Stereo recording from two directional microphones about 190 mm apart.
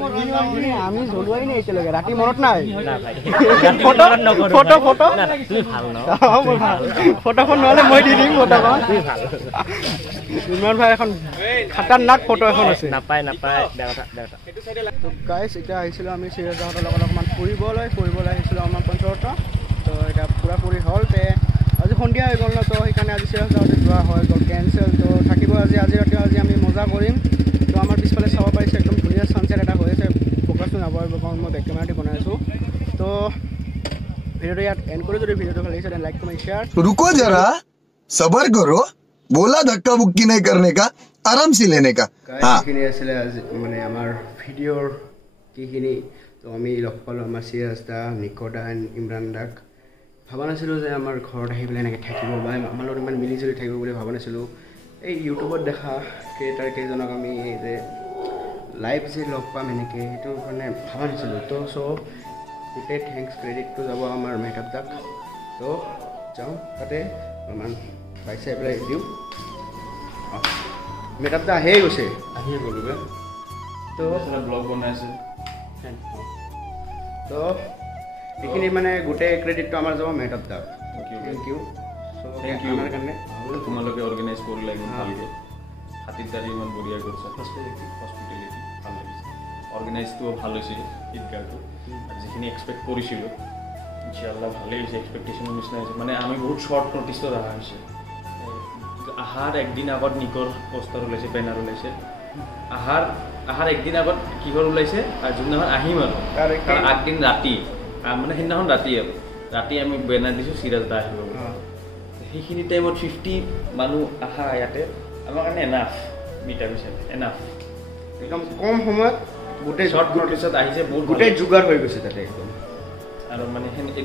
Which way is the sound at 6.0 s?
Centre (ahead or behind).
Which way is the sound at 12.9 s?
20° left (ahead or behind).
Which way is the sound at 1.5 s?
15° left (ahead or behind).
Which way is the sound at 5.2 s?
25° left (ahead or behind).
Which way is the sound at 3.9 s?
25° left (ahead or behind).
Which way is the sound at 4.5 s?
Centre (ahead or behind).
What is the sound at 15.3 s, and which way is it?
Speech, 5° right (ahead or behind).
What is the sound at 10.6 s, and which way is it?
Speech, centre (ahead or behind).